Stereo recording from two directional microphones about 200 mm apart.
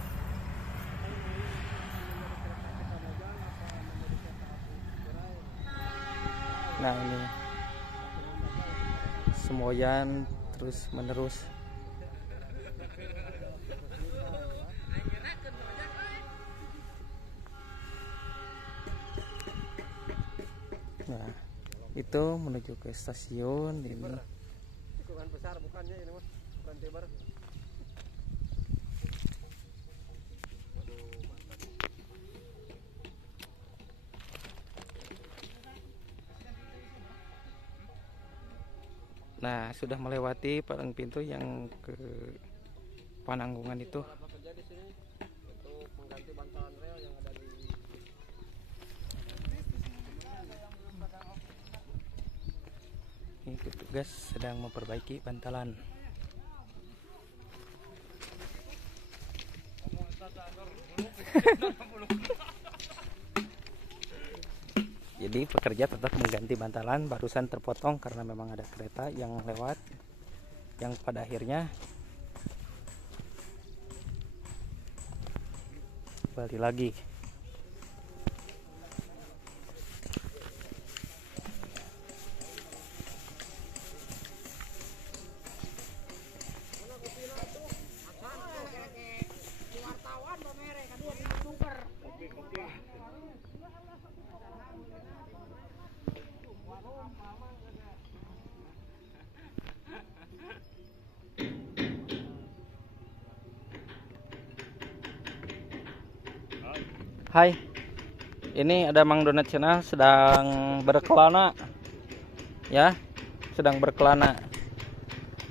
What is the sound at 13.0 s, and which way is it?
Sheep, 55° right (ahead or behind).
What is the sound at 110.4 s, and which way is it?
Speech, 20° right (ahead or behind).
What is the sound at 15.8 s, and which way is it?
Music, 60° right (ahead or behind).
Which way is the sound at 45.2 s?
65° right (ahead or behind).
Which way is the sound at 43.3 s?
5° left (ahead or behind).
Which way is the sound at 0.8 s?
5° left (ahead or behind).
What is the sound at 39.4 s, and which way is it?
A man's voice, 5° left (ahead or behind).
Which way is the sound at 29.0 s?
40° left (ahead or behind).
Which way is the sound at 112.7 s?
5° right (ahead or behind).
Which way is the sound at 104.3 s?
5° right (ahead or behind).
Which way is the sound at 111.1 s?
30° right (ahead or behind).